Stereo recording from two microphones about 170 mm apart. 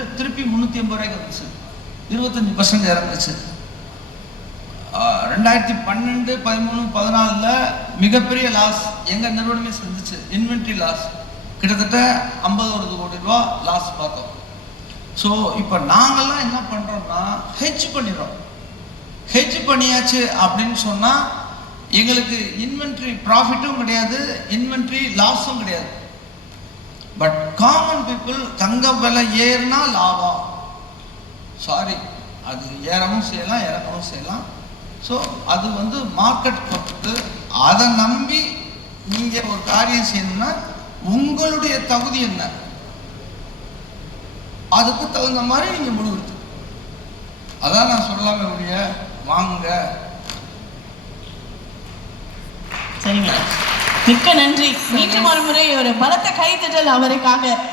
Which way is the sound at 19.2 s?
55° right (ahead or behind).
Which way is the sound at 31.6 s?
55° right (ahead or behind).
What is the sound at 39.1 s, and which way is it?
A man's voice, 55° right (ahead or behind).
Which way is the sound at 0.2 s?
55° right (ahead or behind).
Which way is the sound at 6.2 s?
55° right (ahead or behind).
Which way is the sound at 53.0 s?
45° right (ahead or behind).